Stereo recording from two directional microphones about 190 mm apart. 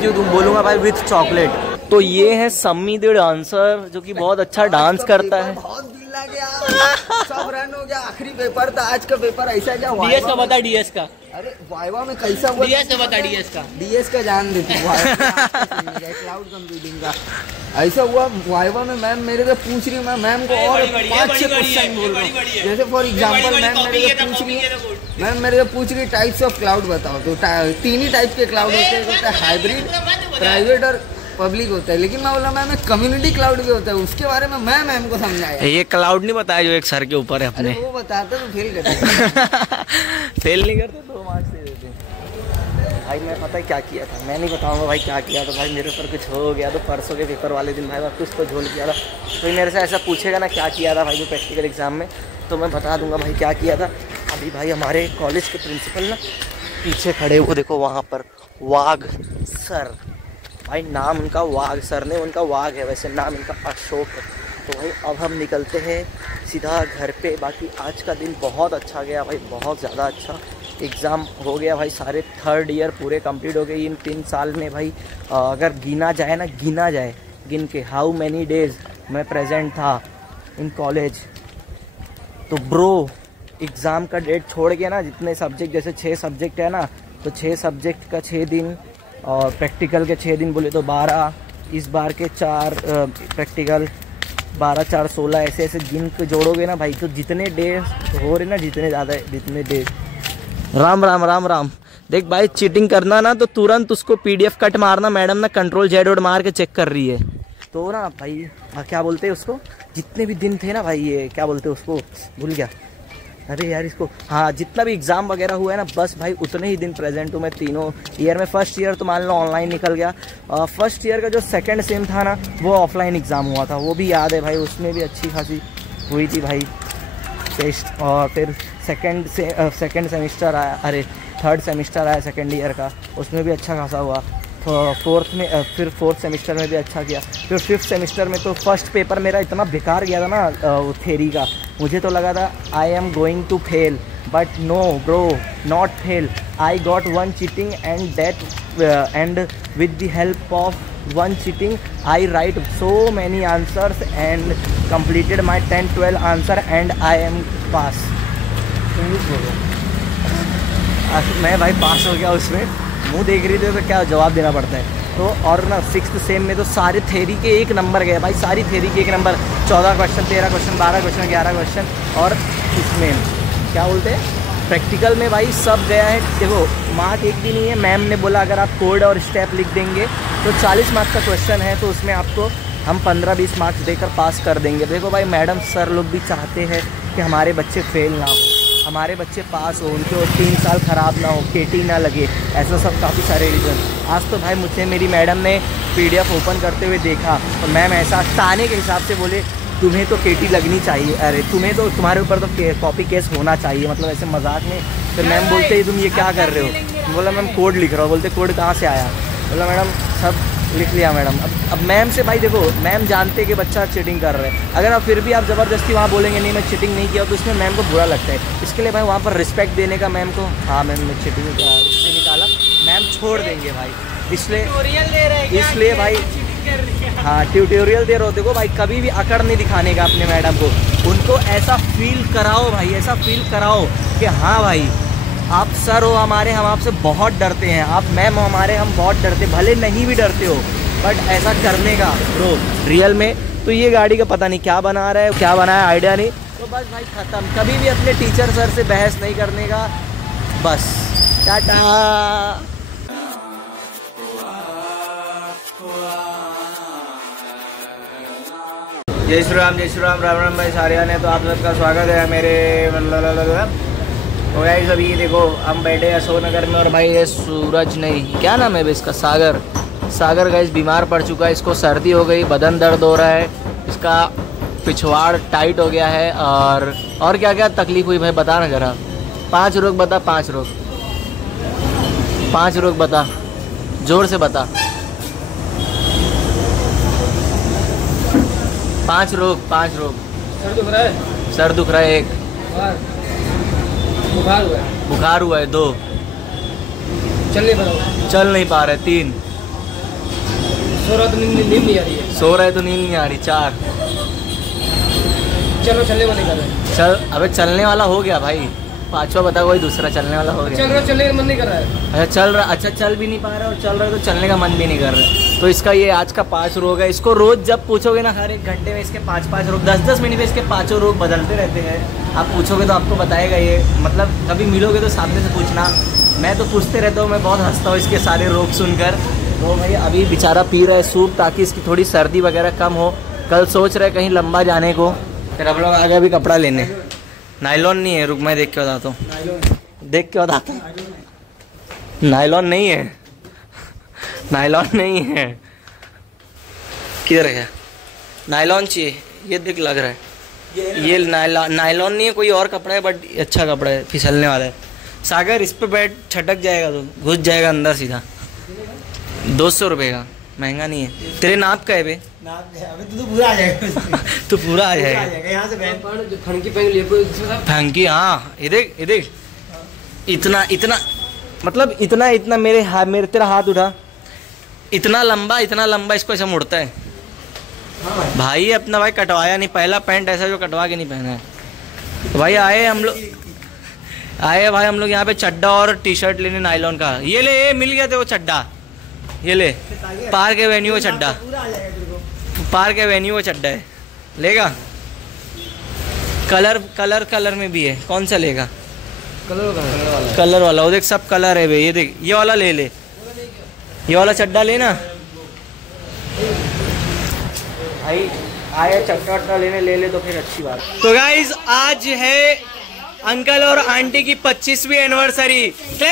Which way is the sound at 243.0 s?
10° right (ahead or behind).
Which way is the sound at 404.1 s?
10° right (ahead or behind).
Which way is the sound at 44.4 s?
10° right (ahead or behind).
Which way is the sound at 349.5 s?
10° right (ahead or behind).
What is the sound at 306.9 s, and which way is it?
Speech, 5° right (ahead or behind).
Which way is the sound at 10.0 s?
35° right (ahead or behind).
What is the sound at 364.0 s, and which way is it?
A man's voice, 10° right (ahead or behind).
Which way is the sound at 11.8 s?
25° right (ahead or behind).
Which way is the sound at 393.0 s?
15° right (ahead or behind).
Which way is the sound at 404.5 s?
25° right (ahead or behind).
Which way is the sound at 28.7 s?
40° right (ahead or behind).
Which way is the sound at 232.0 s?
5° right (ahead or behind).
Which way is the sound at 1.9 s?
10° right (ahead or behind).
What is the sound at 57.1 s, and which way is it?
Speech, centre (ahead or behind).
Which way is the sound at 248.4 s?
Centre (ahead or behind).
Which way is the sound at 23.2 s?
40° right (ahead or behind).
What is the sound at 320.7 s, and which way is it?
Speech, centre (ahead or behind).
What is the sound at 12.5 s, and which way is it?
Speech, 45° right (ahead or behind).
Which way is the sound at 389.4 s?
5° right (ahead or behind).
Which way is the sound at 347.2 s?
15° right (ahead or behind).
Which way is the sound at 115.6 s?
5° right (ahead or behind).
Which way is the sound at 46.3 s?
20° right (ahead or behind).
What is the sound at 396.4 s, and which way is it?
A man's voice, 25° right (ahead or behind).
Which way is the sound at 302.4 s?
5° right (ahead or behind).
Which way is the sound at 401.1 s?
5° left (ahead or behind).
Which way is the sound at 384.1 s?
25° right (ahead or behind).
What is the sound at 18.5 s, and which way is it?
A man's voice, 25° right (ahead or behind).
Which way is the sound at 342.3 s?
15° right (ahead or behind).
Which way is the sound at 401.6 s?
30° right (ahead or behind).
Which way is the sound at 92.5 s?
10° right (ahead or behind).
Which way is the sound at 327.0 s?
5° right (ahead or behind).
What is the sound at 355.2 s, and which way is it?
A man's voice, 10° right (ahead or behind).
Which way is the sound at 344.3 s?
15° right (ahead or behind).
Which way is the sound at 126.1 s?
10° right (ahead or behind).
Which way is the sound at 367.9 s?
30° right (ahead or behind).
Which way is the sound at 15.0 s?
5° right (ahead or behind).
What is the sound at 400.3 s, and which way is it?
A man's voice, 30° right (ahead or behind).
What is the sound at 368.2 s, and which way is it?
Speech, 15° right (ahead or behind).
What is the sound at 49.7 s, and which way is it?
Speech, centre (ahead or behind).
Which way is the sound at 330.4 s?
20° right (ahead or behind).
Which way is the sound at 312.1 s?
5° right (ahead or behind).